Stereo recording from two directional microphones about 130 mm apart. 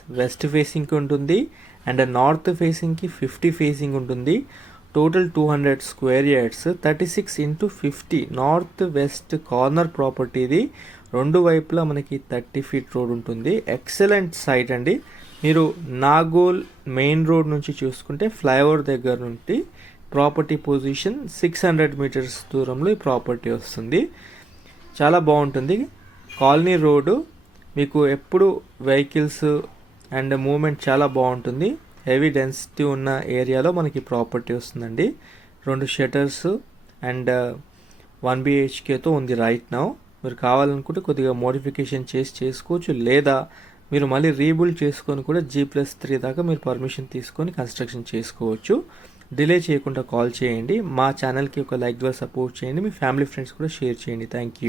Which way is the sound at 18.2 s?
20° right (ahead or behind).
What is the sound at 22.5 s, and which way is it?
Speech, 10° right (ahead or behind).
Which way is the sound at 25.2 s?
10° right (ahead or behind).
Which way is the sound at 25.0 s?
20° right (ahead or behind).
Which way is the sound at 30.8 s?
15° right (ahead or behind).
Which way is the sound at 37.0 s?
15° right (ahead or behind).